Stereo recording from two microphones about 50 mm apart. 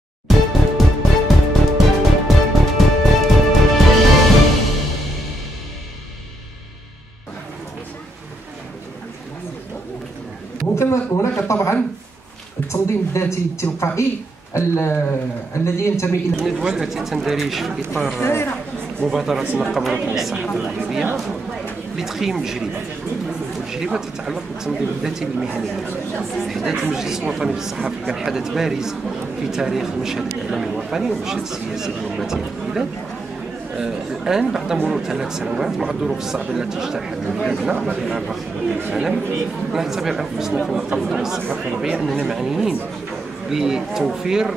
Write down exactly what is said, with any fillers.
ممكن هناك طبعا التنظيم الذاتي التلقائي الذي ينتمي الى الندوه التي تندرج في اطار مبادره نقابه الوطنيه للصحه التدريبيه لتخييم التجربه. والتجربه تتعلق بالتنظيم الذاتي للمهنيين. احداث المجلس الوطني للصحافه كان حدث بارز في تاريخ المشهد الاعلامي الوطني والمشهد السياسي والمتين في البلاد. آه الان بعد مرور ثلاث سنوات مع الظروف الصعبه التي اجتاحت بلادنا وغيرها من العالم، نعتبر انفسنا في نقابه الوطنيه للصحافه التدريبيه اننا معنيين بتوفير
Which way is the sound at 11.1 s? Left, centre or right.
Left.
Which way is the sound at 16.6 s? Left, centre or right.
Centre.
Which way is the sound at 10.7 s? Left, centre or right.
Left.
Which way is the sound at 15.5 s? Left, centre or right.
Left.